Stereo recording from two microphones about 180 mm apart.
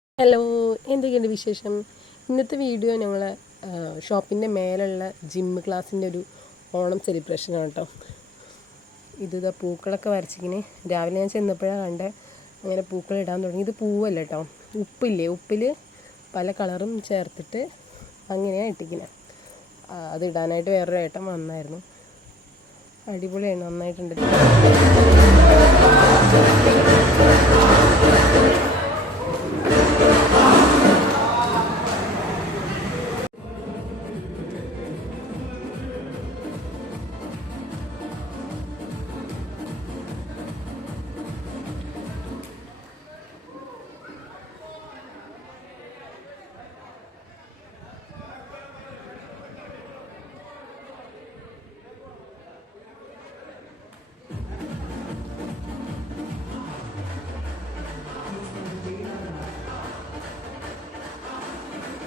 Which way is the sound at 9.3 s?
20° left (ahead or behind).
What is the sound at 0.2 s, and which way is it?
Speech, 30° left (ahead or behind).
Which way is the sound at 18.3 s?
20° left (ahead or behind).